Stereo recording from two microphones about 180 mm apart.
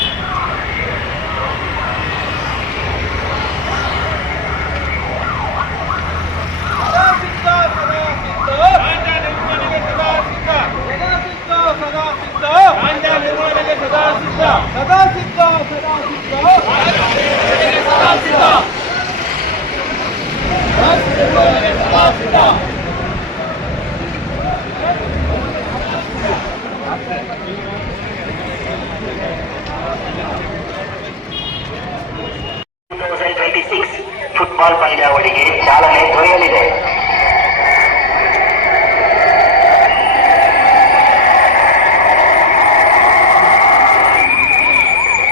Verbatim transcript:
Football ಪಂದ್ಯಾವಳಿಗೆ ಚಾಲನೆ ದೊರೆಯಲಿದೆ.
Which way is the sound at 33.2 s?
30° left (ahead or behind).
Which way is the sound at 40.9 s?
45° left (ahead or behind).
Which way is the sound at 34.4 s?
Centre (ahead or behind).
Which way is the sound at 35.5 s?
10° left (ahead or behind).